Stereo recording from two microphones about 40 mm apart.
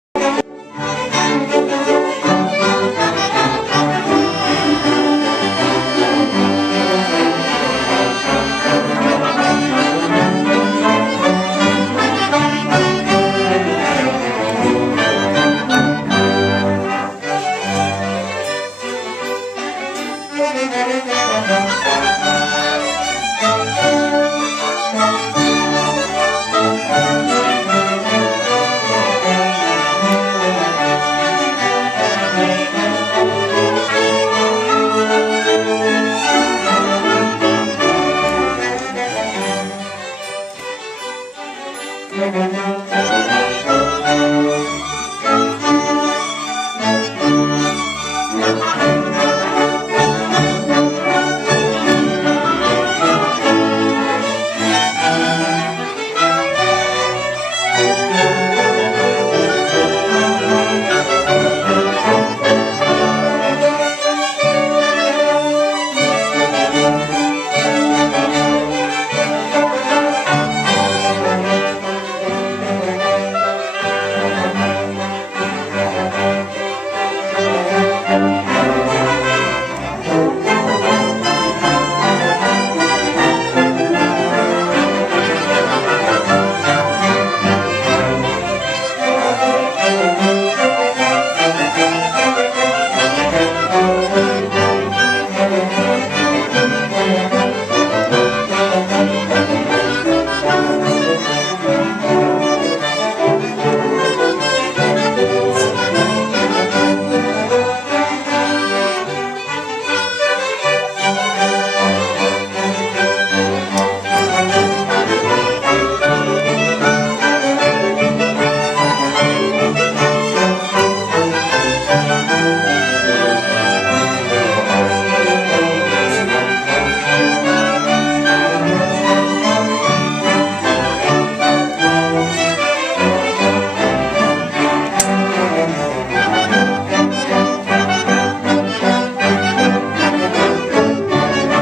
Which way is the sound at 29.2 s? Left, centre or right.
Left.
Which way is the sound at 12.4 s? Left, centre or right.
Centre.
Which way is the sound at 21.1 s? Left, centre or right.
Centre.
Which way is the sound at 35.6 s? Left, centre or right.
Centre.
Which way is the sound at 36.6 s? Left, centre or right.
Left.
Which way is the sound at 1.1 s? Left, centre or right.
Left.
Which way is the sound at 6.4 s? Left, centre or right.
Left.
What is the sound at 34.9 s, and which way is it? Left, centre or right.
Music, centre.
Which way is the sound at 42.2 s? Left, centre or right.
Left.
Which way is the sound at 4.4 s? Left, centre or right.
Left.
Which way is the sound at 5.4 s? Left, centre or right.
Left.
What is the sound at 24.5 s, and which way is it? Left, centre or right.
Music, centre.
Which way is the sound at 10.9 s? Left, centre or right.
Centre.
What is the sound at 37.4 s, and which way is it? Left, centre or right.
Brass instrument, left.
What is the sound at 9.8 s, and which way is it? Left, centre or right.
Music, centre.